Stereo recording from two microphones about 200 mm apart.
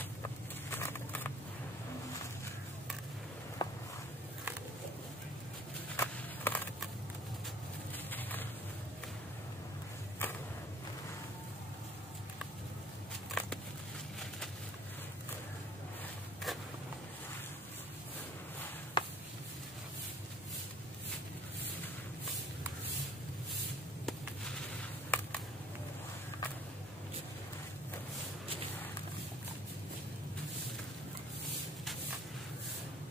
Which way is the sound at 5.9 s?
10° left (ahead or behind).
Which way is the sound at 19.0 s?
20° left (ahead or behind).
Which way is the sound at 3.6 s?
20° left (ahead or behind).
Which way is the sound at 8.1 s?
10° left (ahead or behind).